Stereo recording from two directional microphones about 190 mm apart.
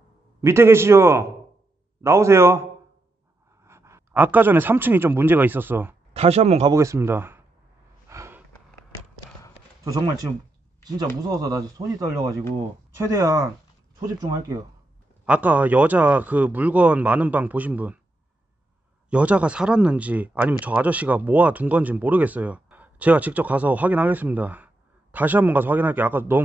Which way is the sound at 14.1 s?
20° right (ahead or behind).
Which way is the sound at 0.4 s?
15° right (ahead or behind).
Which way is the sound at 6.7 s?
15° right (ahead or behind).